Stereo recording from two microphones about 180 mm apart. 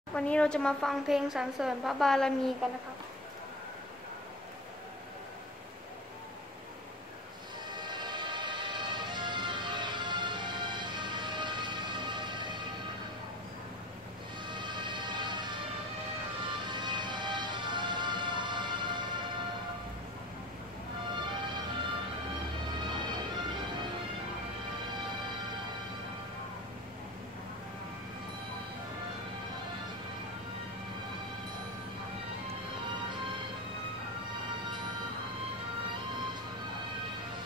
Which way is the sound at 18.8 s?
25° right (ahead or behind).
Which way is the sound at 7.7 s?
25° right (ahead or behind).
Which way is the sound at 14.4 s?
25° right (ahead or behind).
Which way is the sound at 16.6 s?
25° right (ahead or behind).